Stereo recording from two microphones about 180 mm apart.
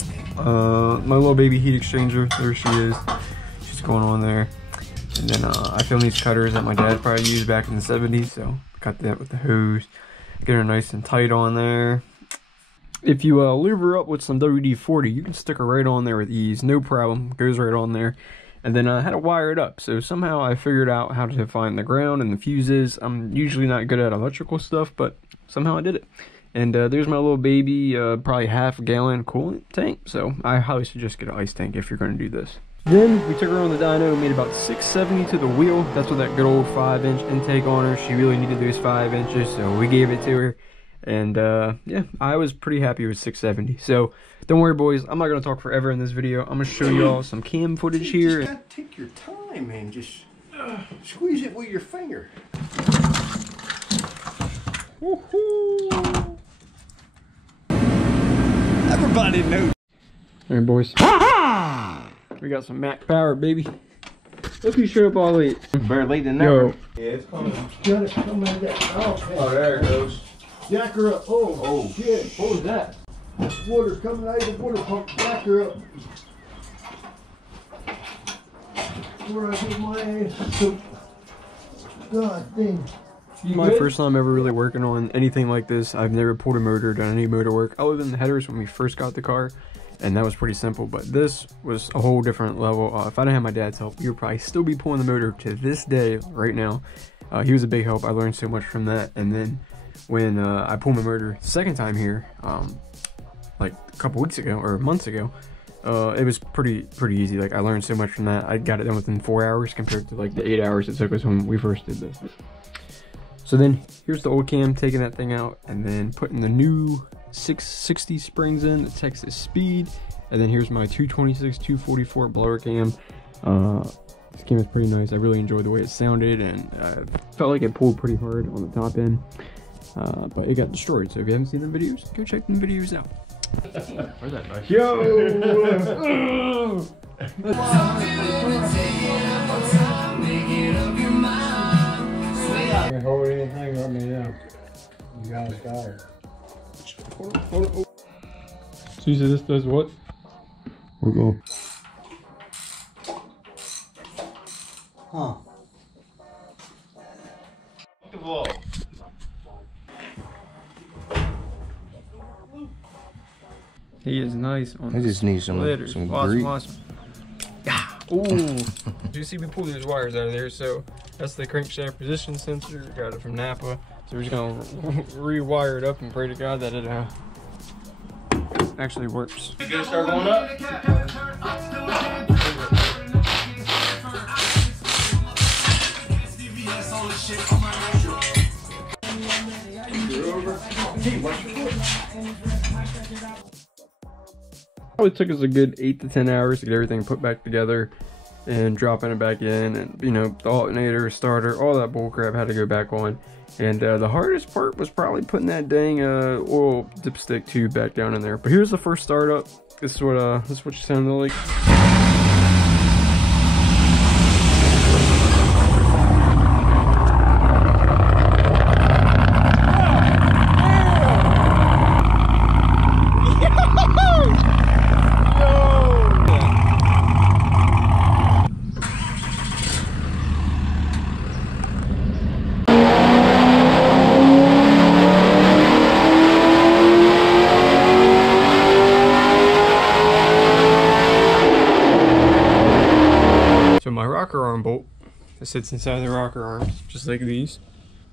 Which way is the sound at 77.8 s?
30° right (ahead or behind).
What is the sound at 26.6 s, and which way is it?
Speech, 5° left (ahead or behind).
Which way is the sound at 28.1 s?
10° right (ahead or behind).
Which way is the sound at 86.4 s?
50° left (ahead or behind).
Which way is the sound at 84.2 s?
60° left (ahead or behind).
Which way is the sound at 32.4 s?
Centre (ahead or behind).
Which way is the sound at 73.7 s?
Centre (ahead or behind).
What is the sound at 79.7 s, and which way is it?
Speech, centre (ahead or behind).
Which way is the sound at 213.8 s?
Centre (ahead or behind).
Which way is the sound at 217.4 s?
Centre (ahead or behind).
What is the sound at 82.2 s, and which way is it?
Speech, centre (ahead or behind).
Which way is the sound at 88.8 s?
60° left (ahead or behind).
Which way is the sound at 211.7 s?
Centre (ahead or behind).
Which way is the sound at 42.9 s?
10° left (ahead or behind).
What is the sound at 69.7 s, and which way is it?
Speech, centre (ahead or behind).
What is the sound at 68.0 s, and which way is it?
Speech, centre (ahead or behind).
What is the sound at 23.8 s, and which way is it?
Speech, 5° left (ahead or behind).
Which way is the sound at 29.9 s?
5° left (ahead or behind).